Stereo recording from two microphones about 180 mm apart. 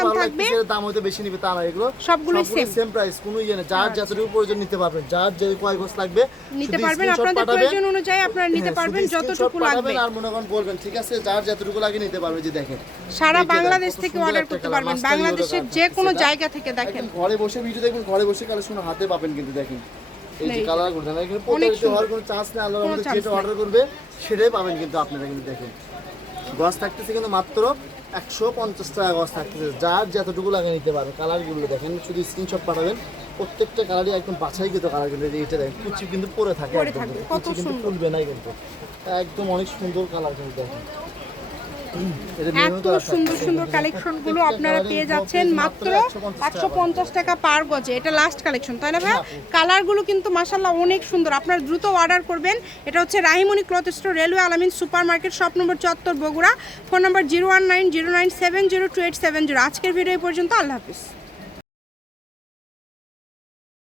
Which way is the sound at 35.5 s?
Centre (ahead or behind).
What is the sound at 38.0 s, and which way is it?
Speech, 35° right (ahead or behind).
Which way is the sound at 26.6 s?
10° right (ahead or behind).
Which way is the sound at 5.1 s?
30° left (ahead or behind).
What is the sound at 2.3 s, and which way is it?
Speech, 10° left (ahead or behind).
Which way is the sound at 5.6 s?
15° left (ahead or behind).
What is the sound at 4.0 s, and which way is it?
Speech, 10° left (ahead or behind).